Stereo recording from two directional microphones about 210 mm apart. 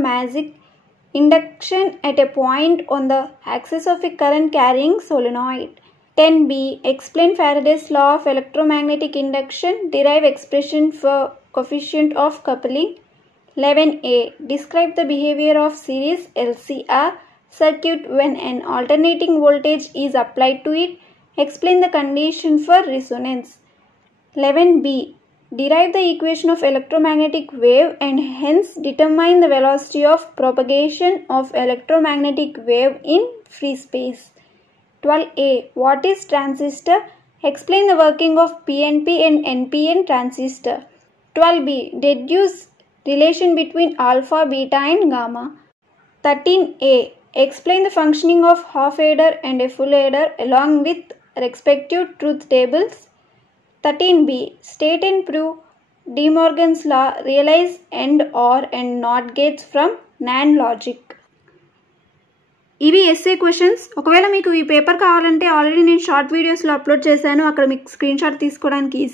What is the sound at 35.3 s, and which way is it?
A woman's voice, 15° left (ahead or behind).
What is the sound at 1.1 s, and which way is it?
A woman's voice, 10° left (ahead or behind).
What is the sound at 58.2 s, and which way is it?
Speech, 10° left (ahead or behind).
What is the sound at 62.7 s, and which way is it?
Speech, 10° left (ahead or behind).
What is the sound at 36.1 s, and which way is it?
Speech, 10° right (ahead or behind).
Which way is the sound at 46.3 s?
15° left (ahead or behind).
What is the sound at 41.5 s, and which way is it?
A woman's voice, 10° left (ahead or behind).